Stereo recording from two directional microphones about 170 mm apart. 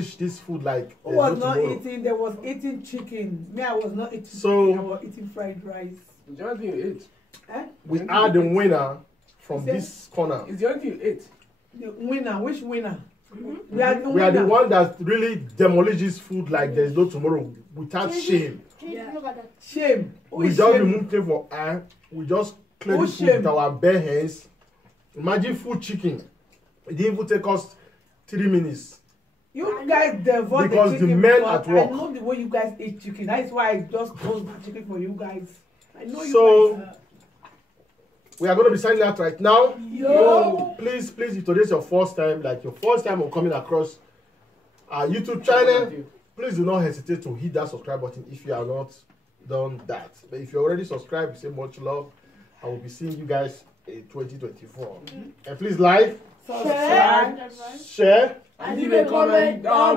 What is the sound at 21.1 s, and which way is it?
Speech, 5° left (ahead or behind).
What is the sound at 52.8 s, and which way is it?
Speech, 5° left (ahead or behind).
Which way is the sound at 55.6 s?
5° left (ahead or behind).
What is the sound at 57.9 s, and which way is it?
Speech, centre (ahead or behind).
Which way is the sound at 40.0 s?
20° right (ahead or behind).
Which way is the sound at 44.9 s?
5° left (ahead or behind).